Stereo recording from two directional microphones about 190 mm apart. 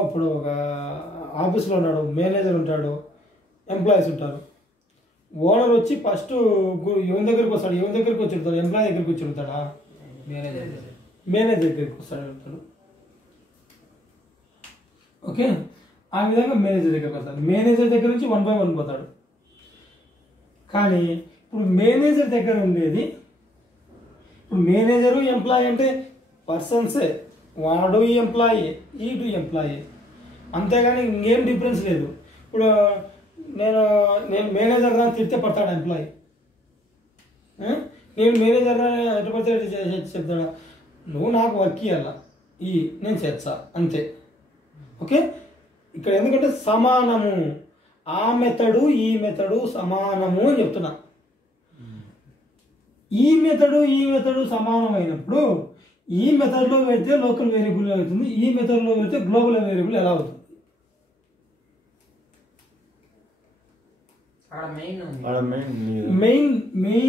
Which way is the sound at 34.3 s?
40° left (ahead or behind).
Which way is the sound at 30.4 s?
35° left (ahead or behind).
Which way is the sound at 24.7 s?
20° left (ahead or behind).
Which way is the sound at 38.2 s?
35° left (ahead or behind).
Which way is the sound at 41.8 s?
35° left (ahead or behind).